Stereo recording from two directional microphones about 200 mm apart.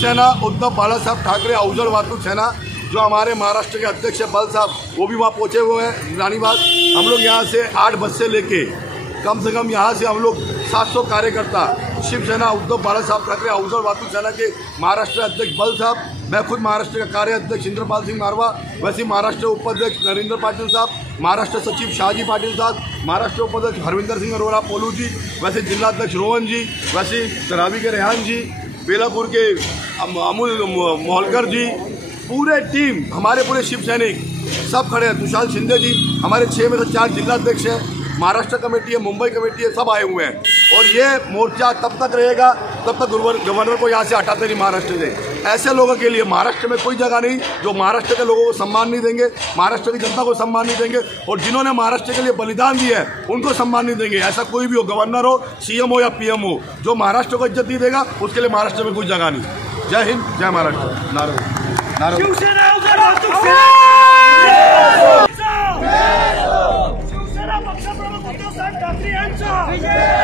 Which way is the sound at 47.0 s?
Centre (ahead or behind).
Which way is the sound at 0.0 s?
Centre (ahead or behind).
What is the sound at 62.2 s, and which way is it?
A man's voice, 60° right (ahead or behind).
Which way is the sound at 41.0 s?
Centre (ahead or behind).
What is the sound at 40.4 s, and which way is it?
Speech, 55° right (ahead or behind).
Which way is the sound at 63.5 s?
10° left (ahead or behind).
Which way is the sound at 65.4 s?
10° right (ahead or behind).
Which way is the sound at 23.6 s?
Centre (ahead or behind).